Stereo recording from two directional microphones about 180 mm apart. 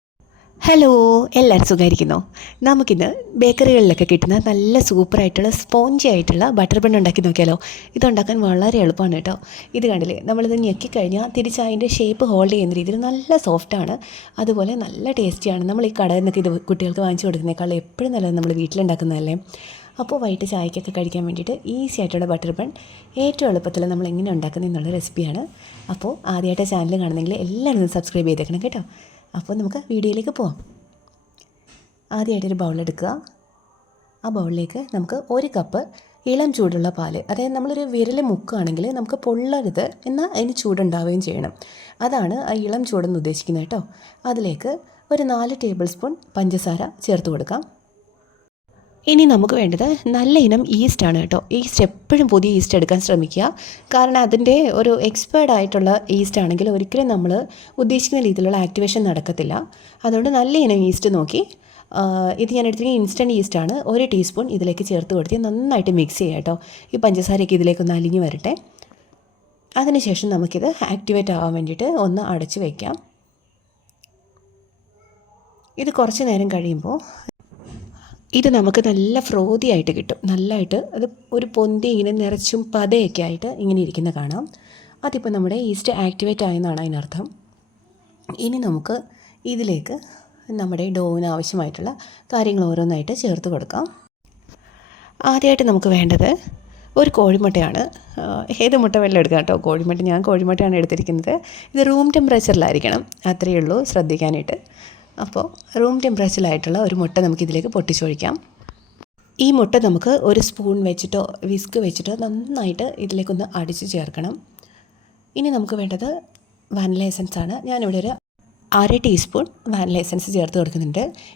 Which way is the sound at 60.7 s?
40° left (ahead or behind).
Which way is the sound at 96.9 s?
45° left (ahead or behind).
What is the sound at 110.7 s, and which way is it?
Speech, 30° left (ahead or behind).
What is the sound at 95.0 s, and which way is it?
Speech, 45° left (ahead or behind).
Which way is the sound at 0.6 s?
55° left (ahead or behind).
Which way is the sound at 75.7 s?
35° left (ahead or behind).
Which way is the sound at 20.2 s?
30° left (ahead or behind).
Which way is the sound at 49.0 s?
55° left (ahead or behind).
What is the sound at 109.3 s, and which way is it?
Speech, 40° left (ahead or behind).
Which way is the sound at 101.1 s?
35° left (ahead or behind).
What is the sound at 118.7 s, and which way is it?
Speech, 45° left (ahead or behind).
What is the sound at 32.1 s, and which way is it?
Speech, 25° left (ahead or behind).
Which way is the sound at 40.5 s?
25° left (ahead or behind).